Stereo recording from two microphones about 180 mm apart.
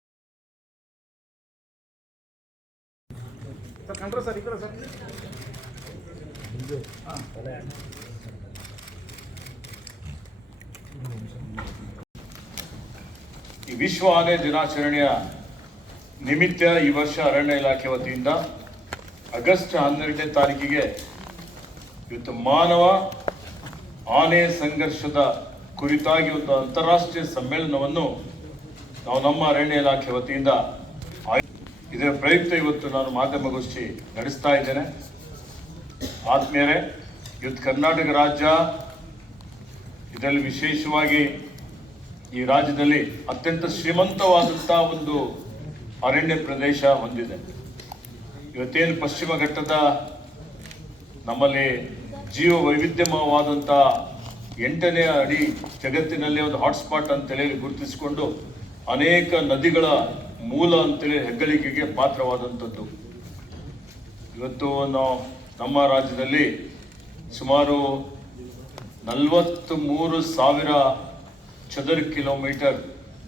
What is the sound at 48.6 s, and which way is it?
A man's voice, centre (ahead or behind).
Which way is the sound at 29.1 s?
5° right (ahead or behind).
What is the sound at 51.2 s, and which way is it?
A man's voice, centre (ahead or behind).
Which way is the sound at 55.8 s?
Centre (ahead or behind).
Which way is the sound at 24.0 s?
10° right (ahead or behind).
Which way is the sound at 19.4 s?
Centre (ahead or behind).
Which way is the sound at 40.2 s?
5° right (ahead or behind).